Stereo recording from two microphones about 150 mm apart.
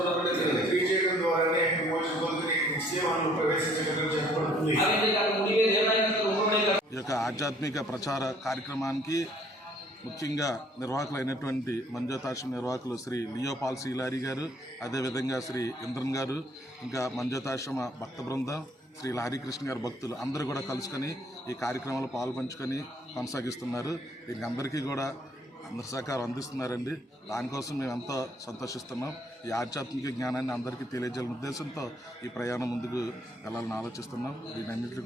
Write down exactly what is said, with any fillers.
Reach చేయడం ద్వారానే నిశ్చయమాలను ప్రవేశించడం చెప్పబడుతుంది. ఈ యొక్క ఆధ్యాత్మిక ప్రచార కార్యక్రమానికి ముఖ్యంగా నిర్వాహకులైనటువంటి మంజోతాశ్రమ నిర్వాహకులు శ్రీ లియోపాల్ శ్రీలారి గారు, అదేవిధంగా శ్రీ ఇంద్రన్ గారు, ఇంకా మంజోతాశ్రమ భక్త బృందం, శ్రీ లహరికృష్ణ గారి భక్తులు అందరూ కూడా కలుసుకొని ఈ కార్యక్రమంలో పాల్పంచుకొని కొనసాగిస్తున్నారు. దీనికి అందరికీ కూడా అందరి సహకారం అందిస్తున్నారండి. దానికోసం మేము ఎంతో సంతోషిస్తున్నాం. ఈ ఆధ్యాత్మిక జ్ఞానాన్ని అందరికీ తెలియజేయాలనే ఉద్దేశంతో ఈ ప్రయాణం ముందుకు వెళ్ళాలని ఆలోచిస్తున్నాం. దీని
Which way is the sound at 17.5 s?
20° left (ahead or behind).